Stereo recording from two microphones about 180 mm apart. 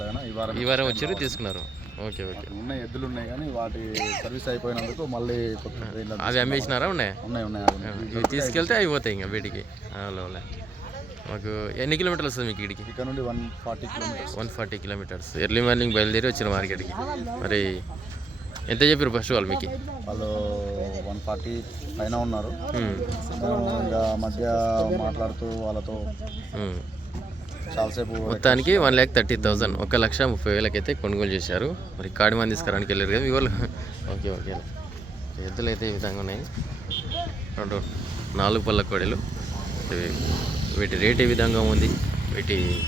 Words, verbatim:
ఈ వారం వచ్చారు తీసుకున్నారు. Okay okay. ఉన్నాయి ఎద్దులు ఉన్నాయి కానీ వాటి సర్వీస్ అయిపోయినందుకు మళ్ళీ అవి అమ్మేసినారా? ఉన్నాయి ఉన్నాయి ఉన్నాయి తీసుకెళ్తే అయిపోతాయి ఇంకా వీటికి. మాకు ఎన్ని కిలోమీటర్లు వస్తుంది మీకు ఇక్కడికి? ఇక్కడ నుండి one forty kilometres one forty kilometres early morning బయలుదేరి వచ్చిన మార్కెట్కి. మరి ఎంత చెప్పారు ఫస్ట్ వాళ్ళు మీకు? వాళ్ళు వన్ ఫార్టీ పైన ఉన్నారు. ఇంకా మధ్య మాట్లాడుతూ వాళ్ళతో చాలాసేపు మొత్తానికి వన్ ల్యాక్ థర్టీ థౌసండ్ ఒక లక్ష ముప్పై వేలకి అయితే కొనుగోలు చేశారు. మరి కాడి మంది తీసుకురానికి వెళ్ళారు కదా మీ వాళ్ళు. Okay okay. ఎద్దులు అయితే ఈ విధంగా ఉన్నాయి. రెండు నాలుగు పళ్ళ కోడలు. వీటి రేట్ ఏ విధంగా ఉంది, వీటి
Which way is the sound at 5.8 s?
10° left (ahead or behind).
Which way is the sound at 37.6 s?
10° left (ahead or behind).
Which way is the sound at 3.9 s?
70° left (ahead or behind).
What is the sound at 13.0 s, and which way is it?
Speech, 5° right (ahead or behind).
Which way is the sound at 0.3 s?
5° right (ahead or behind).